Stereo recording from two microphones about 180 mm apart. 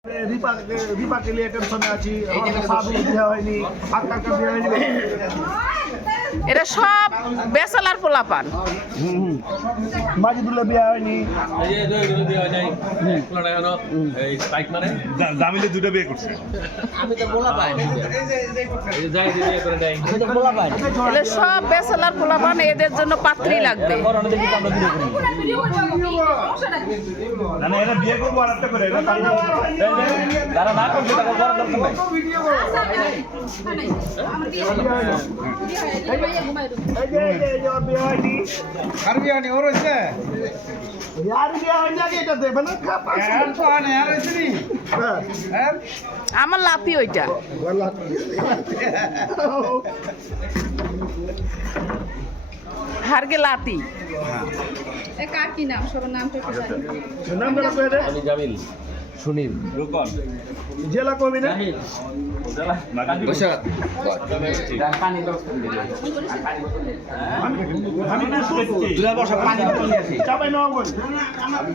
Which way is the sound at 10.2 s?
30° left (ahead or behind).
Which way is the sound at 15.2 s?
50° right (ahead or behind).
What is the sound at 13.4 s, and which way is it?
A man's voice, 35° left (ahead or behind).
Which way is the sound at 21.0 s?
15° left (ahead or behind).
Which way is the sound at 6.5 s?
Centre (ahead or behind).